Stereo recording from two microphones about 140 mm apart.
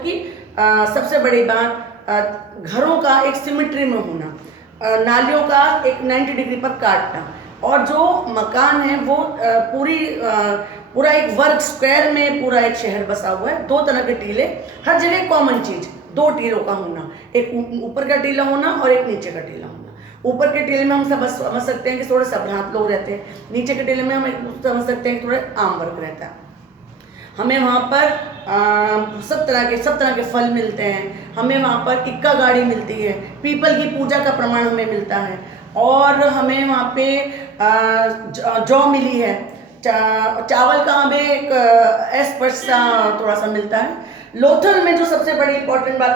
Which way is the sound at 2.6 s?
25° right (ahead or behind).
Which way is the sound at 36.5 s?
30° right (ahead or behind).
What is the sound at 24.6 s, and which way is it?
A woman's voice, 30° right (ahead or behind).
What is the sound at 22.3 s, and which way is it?
A woman's voice, 25° right (ahead or behind).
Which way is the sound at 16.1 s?
30° right (ahead or behind).